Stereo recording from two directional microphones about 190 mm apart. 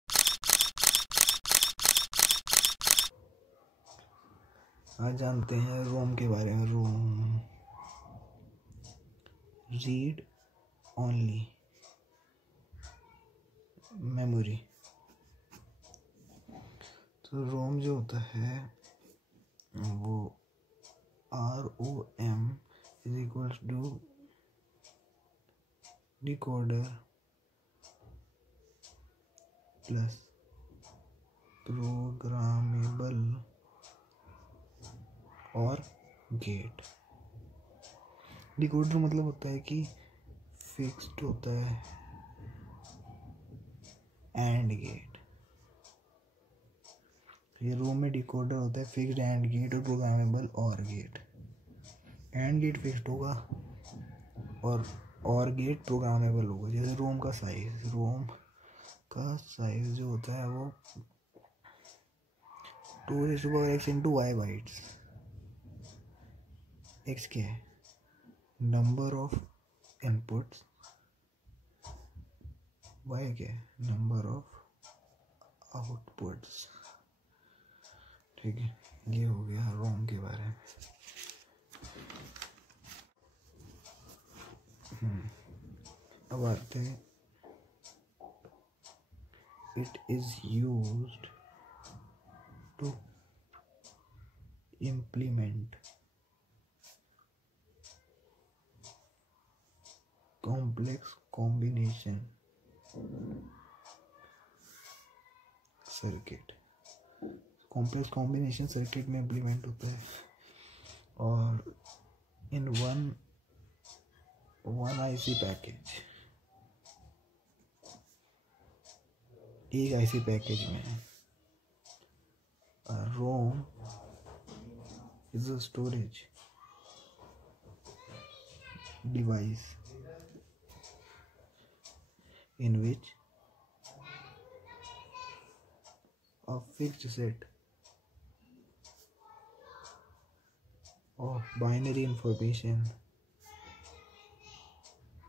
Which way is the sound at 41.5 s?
30° right (ahead or behind).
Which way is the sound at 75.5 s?
40° right (ahead or behind).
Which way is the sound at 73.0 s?
35° right (ahead or behind).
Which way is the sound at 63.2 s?
35° right (ahead or behind).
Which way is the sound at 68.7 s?
40° right (ahead or behind).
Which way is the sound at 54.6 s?
30° right (ahead or behind).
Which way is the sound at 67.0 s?
40° right (ahead or behind).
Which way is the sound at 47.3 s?
35° right (ahead or behind).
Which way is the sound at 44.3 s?
35° right (ahead or behind).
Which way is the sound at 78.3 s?
30° right (ahead or behind).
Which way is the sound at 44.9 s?
35° right (ahead or behind).